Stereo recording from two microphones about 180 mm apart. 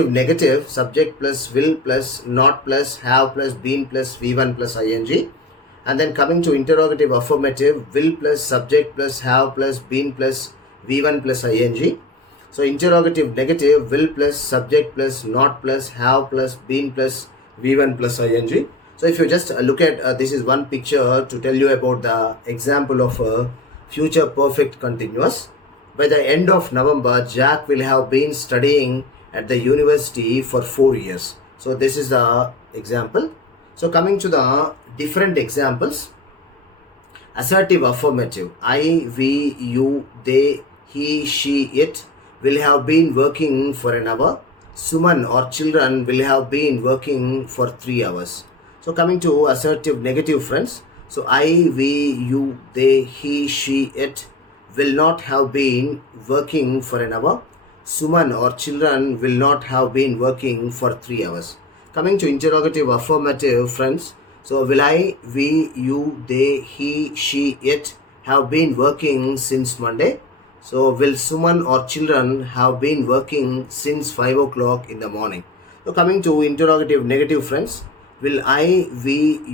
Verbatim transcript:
negative subject plus will plus not plus have plus been plus V one plus ing. And then coming to interrogative affirmative, will plus subject plus have plus been plus V one plus ing. So interrogative negative, will plus subject plus not plus have plus been plus V one plus ing. So if you just look at uh, this is one picture to tell you about the example of a future perfect continuous. By the end of November, Jack will have been studying at the university for four years. So this is the example. So coming to the different examples, assertive affirmative, I, we, you, they, he, she, it will have been working for an hour. Suman or children will have been working for three hours. So coming to assertive negative, friends, so I, we, you, they, he, she, it will not have been working for an hour. Suman or children will not have been working for three hours. Coming to interrogative affirmative, friends, so will I, we, you, they, he, she, it have been working since Monday? So will Suman or children have been working since five o'clock in the morning? So coming to interrogative negative, friends, will I, we,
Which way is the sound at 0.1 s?
65° left (ahead or behind).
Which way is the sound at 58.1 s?
60° left (ahead or behind).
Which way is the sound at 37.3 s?
60° left (ahead or behind).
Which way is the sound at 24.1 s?
70° left (ahead or behind).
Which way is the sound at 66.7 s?
65° left (ahead or behind).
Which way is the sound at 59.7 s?
60° left (ahead or behind).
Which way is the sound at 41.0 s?
60° left (ahead or behind).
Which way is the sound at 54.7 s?
60° left (ahead or behind).